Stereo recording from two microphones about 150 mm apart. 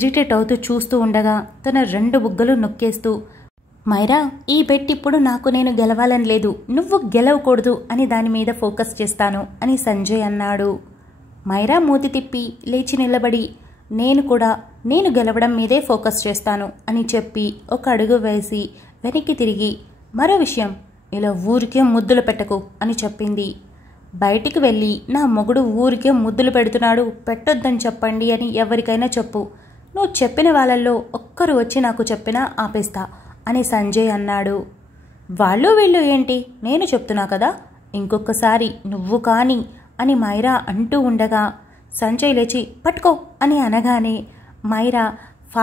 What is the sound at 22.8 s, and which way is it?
A woman's voice, 15° left (ahead or behind).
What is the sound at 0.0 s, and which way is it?
A woman's voice, 15° left (ahead or behind).